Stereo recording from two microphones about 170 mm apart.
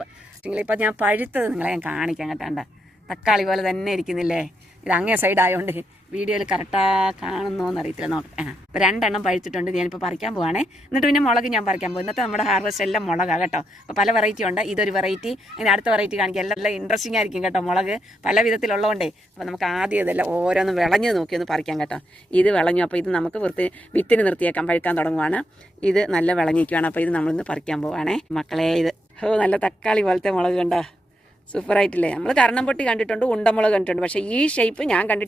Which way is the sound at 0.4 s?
10° right (ahead or behind).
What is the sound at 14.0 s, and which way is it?
Speech, 5° right (ahead or behind).